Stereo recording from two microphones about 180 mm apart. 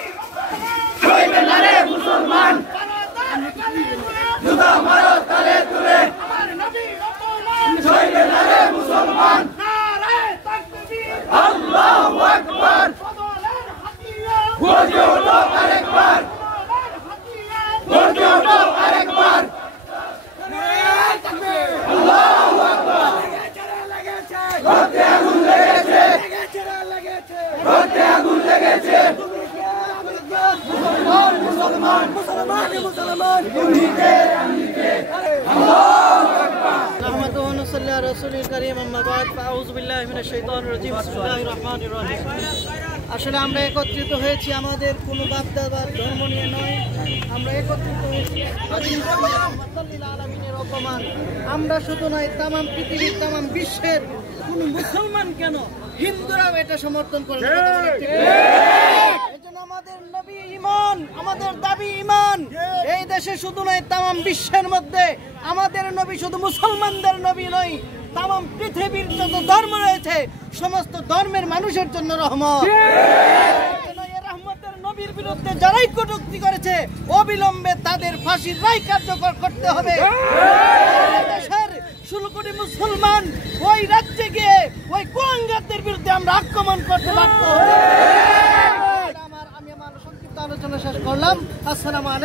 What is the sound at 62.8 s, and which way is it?
Speech, centre (ahead or behind).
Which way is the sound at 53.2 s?
60° right (ahead or behind).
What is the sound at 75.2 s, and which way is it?
Speech, centre (ahead or behind).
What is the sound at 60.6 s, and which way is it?
Speech, centre (ahead or behind).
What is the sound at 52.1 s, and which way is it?
Speech, 20° right (ahead or behind).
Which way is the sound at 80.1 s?
20° right (ahead or behind).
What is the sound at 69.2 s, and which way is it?
Speech, centre (ahead or behind).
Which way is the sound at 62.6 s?
15° right (ahead or behind).